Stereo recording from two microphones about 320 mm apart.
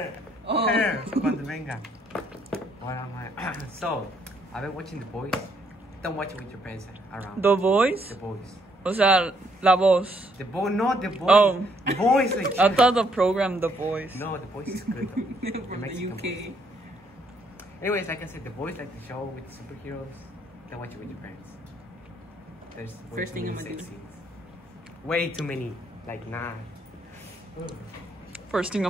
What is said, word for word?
Oh. Cuando venga. What am I? So, I've been watching The Boys. Don't watch it with your parents around. The Boys? The Boys. O sea, La Voz. The Boys, no, The Boys. Oh. The Boys. Like, I thought the program The Boys. No, The Boys is good though. From the U K. Boys. Anyways, like I said, The Boys, like the show with the superheroes. Don't watch it with your parents. There's way First too thing many I'm gonna sex do. Scenes. Way too many. Like, nah. First thing I'm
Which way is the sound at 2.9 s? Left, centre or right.
Centre.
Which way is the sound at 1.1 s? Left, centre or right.
Centre.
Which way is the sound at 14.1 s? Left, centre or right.
Centre.